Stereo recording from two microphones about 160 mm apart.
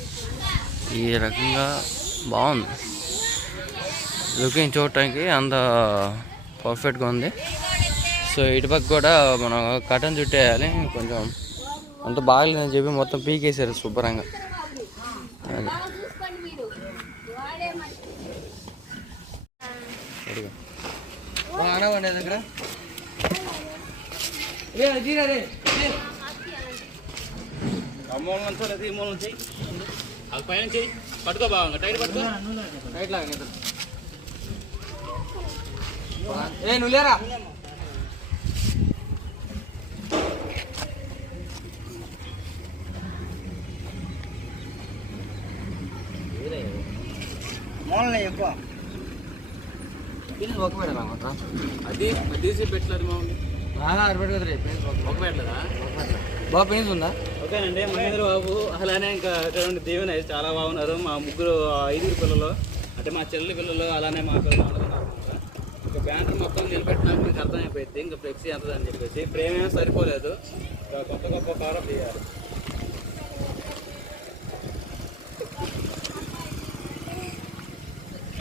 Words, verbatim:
ఈ రకంగా బాగుంది, లుకింగ్ చూడటానికి అంత పర్ఫెక్ట్గా ఉంది. సో ఇటుపక్క కూడా మనం కటన్ చుట్టేయాలి, కొంచెం అంత బాగలేదని చెప్పి మొత్తం పీకేసారు శుభ్రంగా. దగ్గర పట్టుకో బాగా టైట్ పట్టుకో, టైట్ లాగా ఏ నువ్వు లేరా. మూలనే ఎక్కువ పీస్ ఒక పెట్టదా అది తీసి పెట్టలేదు మామూలు అరపెట్టుకుది ఒక పెట్టలేదా బాబు పీస్ ఉందా? ఓకేనండి మహేంద్ర బాబు అలానే ఇంకా అక్కడ దీవెన చాలా బాగున్నారు. మా ముగ్గురు ఐదుగురు పిల్లలు అంటే మా చెల్లి పిల్లలు అలానే మా పిల్లలు ఆడుతున్నారు. ఇంకా బ్యానర్ మొత్తం నిలబెట్టినాక మీకు అర్థమైపోయింది ఇంకా ఫ్లెక్సీ ఎంత అని చెప్పేసి. ఫ్రేమ్ ఏమో సరిపోలేదు, కొత్త గొప్ప కారం తీయాలి.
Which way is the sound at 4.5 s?
15° left (ahead or behind).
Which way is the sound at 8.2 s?
45° left (ahead or behind).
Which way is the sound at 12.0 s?
30° left (ahead or behind).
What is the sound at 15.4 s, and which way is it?
Pig, 30° left (ahead or behind).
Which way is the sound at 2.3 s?
5° left (ahead or behind).